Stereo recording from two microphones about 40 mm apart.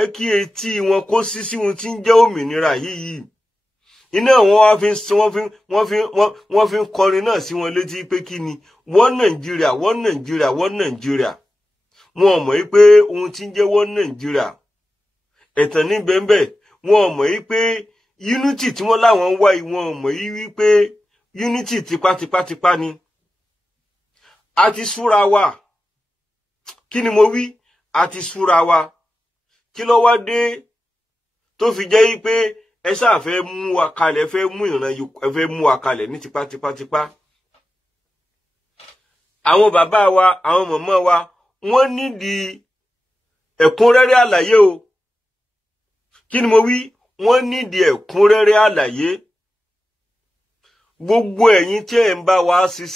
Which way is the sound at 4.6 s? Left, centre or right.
Centre.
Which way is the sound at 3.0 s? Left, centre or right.
Left.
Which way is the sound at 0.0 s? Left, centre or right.
Centre.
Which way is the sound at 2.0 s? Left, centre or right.
Centre.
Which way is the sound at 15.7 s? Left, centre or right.
Centre.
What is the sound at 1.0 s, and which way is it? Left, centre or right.
Speech, left.